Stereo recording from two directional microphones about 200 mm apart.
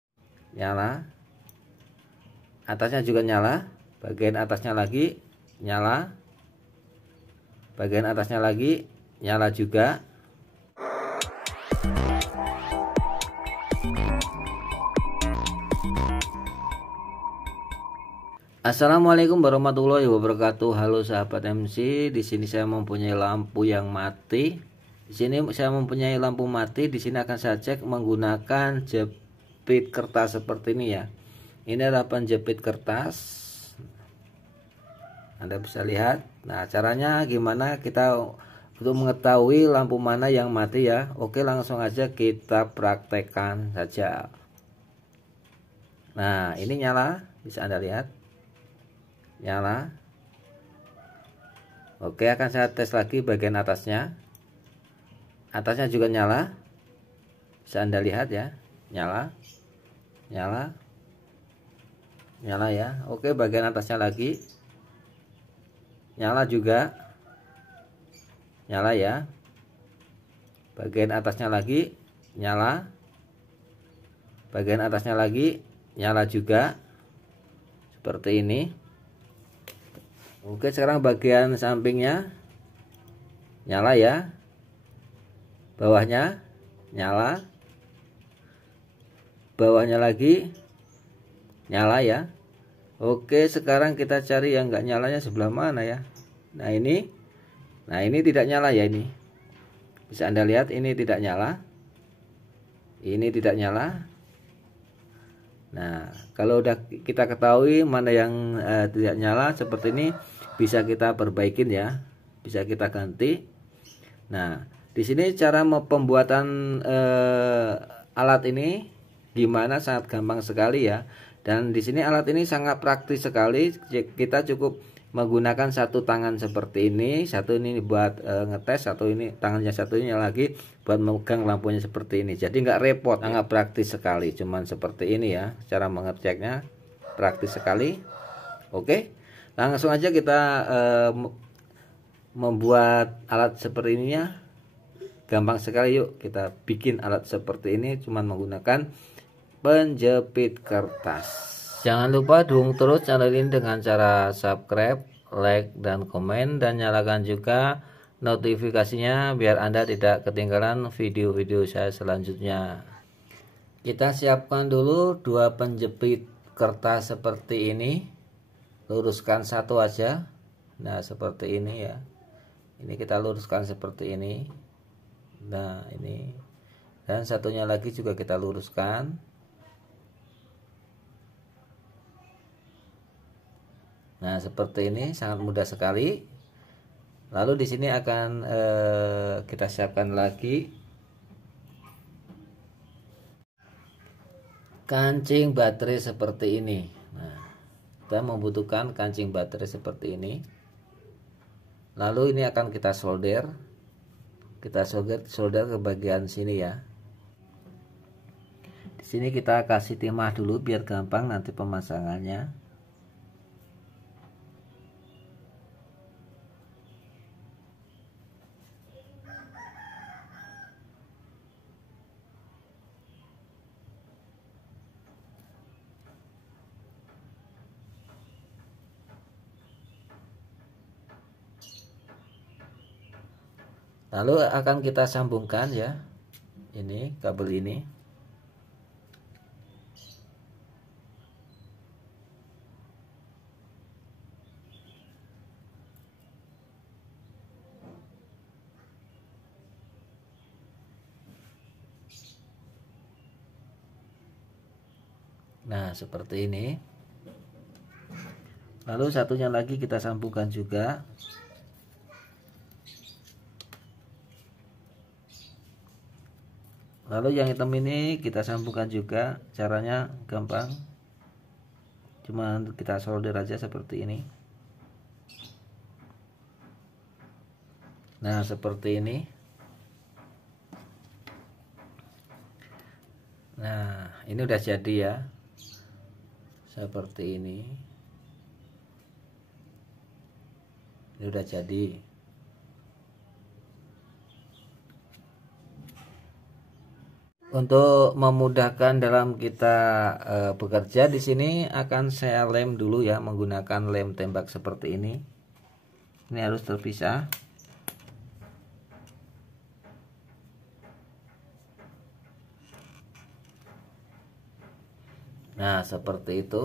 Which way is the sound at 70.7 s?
10° left (ahead or behind).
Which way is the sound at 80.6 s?
10° left (ahead or behind).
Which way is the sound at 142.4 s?
10° left (ahead or behind).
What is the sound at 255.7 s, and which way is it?
Speech, centre (ahead or behind).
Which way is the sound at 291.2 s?
20° right (ahead or behind).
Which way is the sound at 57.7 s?
10° left (ahead or behind).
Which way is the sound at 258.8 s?
5° left (ahead or behind).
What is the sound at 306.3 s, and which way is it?
Speech, centre (ahead or behind).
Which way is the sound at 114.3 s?
5° left (ahead or behind).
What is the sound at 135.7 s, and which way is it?
Speech, 5° left (ahead or behind).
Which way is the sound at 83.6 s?
10° left (ahead or behind).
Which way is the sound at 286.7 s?
20° right (ahead or behind).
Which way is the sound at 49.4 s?
5° left (ahead or behind).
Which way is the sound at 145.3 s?
5° left (ahead or behind).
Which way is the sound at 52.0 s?
10° left (ahead or behind).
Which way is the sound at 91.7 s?
10° left (ahead or behind).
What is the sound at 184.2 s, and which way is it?
Speech, 20° right (ahead or behind).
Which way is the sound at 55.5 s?
10° left (ahead or behind).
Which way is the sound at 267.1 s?
10° left (ahead or behind).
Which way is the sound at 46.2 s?
10° left (ahead or behind).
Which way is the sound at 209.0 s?
10° left (ahead or behind).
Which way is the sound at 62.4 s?
20° left (ahead or behind).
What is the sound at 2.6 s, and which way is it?
Speech, 10° left (ahead or behind).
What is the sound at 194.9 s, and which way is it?
Speech, 20° right (ahead or behind).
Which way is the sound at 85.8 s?
10° left (ahead or behind).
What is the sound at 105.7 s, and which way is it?
Speech, centre (ahead or behind).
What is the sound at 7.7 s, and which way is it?
Speech, 10° left (ahead or behind).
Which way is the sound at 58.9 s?
5° right (ahead or behind).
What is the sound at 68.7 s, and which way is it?
Speech, 10° left (ahead or behind).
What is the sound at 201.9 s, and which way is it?
Speech, 20° right (ahead or behind).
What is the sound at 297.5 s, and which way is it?
Speech, 10° right (ahead or behind).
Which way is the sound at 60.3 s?
5° left (ahead or behind).